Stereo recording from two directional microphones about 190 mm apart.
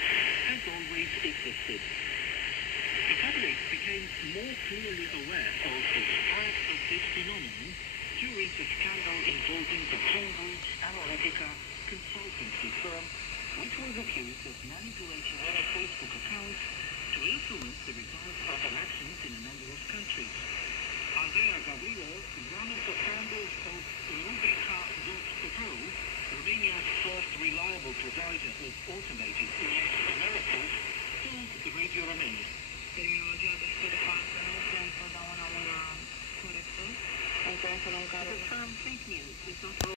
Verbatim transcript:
has always existed. The public became more clearly aware of the spread of this phenomenon during the scandal involving the Cambridge Analytica consultancy firm, which was accused of manipulating other Facebook accounts to influence the results of elections in a number of countries. Andrea Gabriel, one of the founders of Rubica dot pro, Romania's first reliable provider of automated image analysis, told Radio Romania. Terminologia destul de față nu este întotdeauna una corectă, în sensul în care the term fake news is not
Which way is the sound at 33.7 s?
30° left (ahead or behind).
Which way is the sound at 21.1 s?
25° left (ahead or behind).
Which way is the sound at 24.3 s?
25° left (ahead or behind).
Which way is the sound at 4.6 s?
45° left (ahead or behind).